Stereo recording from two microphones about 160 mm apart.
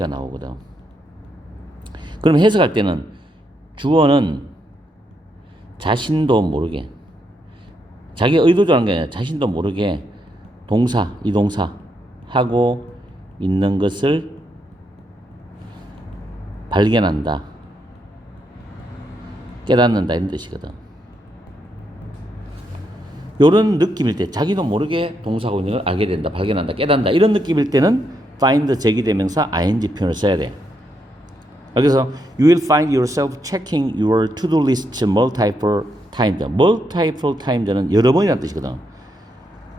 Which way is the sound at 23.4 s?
30° right (ahead or behind).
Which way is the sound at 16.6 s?
30° right (ahead or behind).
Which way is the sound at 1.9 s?
30° right (ahead or behind).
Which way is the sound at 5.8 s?
30° right (ahead or behind).